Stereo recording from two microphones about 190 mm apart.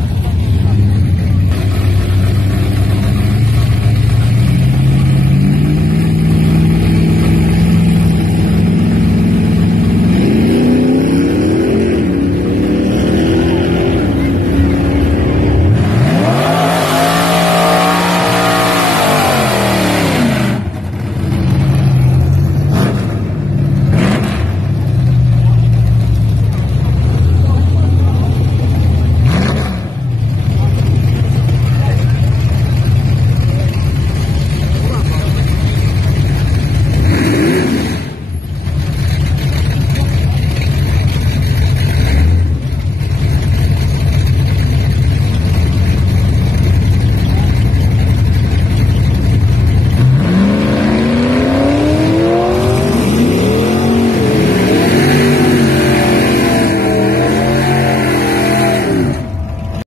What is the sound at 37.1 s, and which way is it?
Vehicle, 55° left (ahead or behind).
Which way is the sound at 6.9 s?
50° right (ahead or behind).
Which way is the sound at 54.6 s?
55° left (ahead or behind).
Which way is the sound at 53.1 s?
35° left (ahead or behind).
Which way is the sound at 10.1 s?
50° right (ahead or behind).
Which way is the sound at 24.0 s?
5° right (ahead or behind).